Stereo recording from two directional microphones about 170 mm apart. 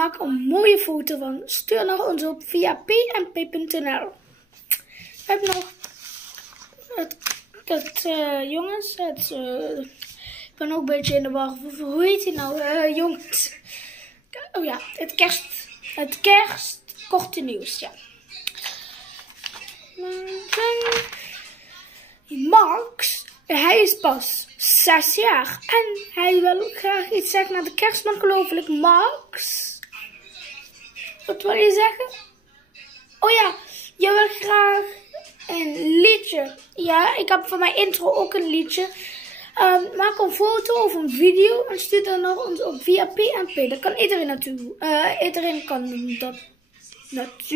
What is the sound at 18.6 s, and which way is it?
Music, 35° right (ahead or behind).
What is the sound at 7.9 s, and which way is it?
Speech, 10° left (ahead or behind).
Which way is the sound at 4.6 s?
10° left (ahead or behind).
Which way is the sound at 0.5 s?
15° left (ahead or behind).